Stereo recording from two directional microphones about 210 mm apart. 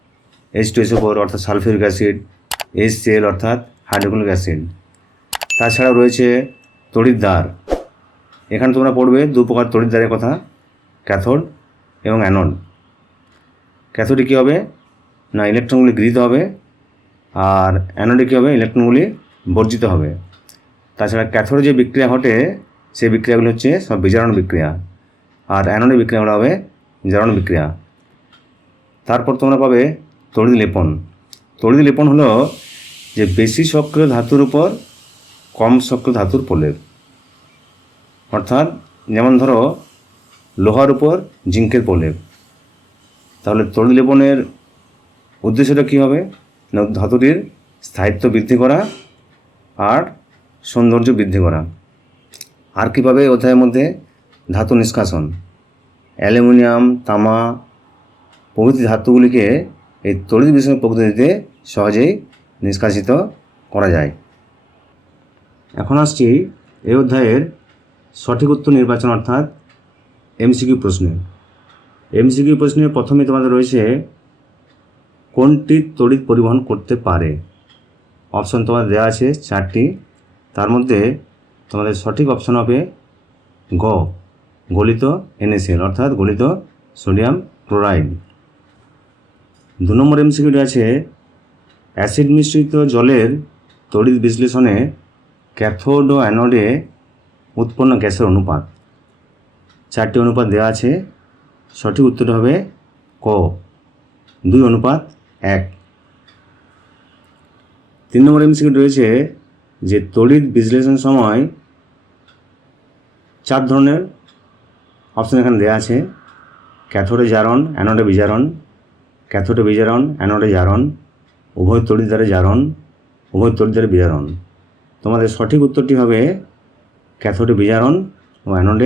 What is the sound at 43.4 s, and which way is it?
Speech, 5° left (ahead or behind).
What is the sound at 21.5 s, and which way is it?
Speech, 5° left (ahead or behind).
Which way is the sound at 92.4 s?
20° right (ahead or behind).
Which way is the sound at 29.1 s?
5° left (ahead or behind).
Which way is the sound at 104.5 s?
20° right (ahead or behind).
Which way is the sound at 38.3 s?
5° left (ahead or behind).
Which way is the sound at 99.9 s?
15° right (ahead or behind).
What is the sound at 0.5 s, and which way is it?
Speech, 5° left (ahead or behind).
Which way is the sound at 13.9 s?
5° left (ahead or behind).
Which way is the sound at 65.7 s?
10° right (ahead or behind).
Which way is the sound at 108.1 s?
10° right (ahead or behind).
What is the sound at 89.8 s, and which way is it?
Speech, 15° right (ahead or behind).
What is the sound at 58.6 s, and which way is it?
Speech, centre (ahead or behind).